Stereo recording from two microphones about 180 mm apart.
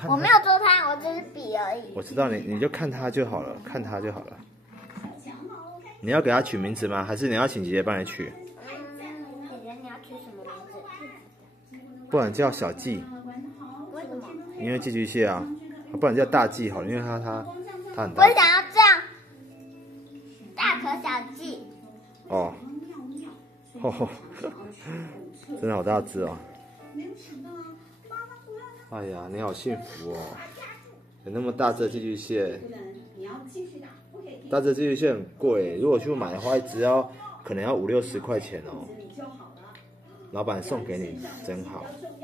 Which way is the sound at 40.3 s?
10° right (ahead or behind).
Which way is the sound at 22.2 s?
10° right (ahead or behind).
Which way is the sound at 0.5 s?
30° left (ahead or behind).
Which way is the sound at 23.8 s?
10° right (ahead or behind).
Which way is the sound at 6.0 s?
5° right (ahead or behind).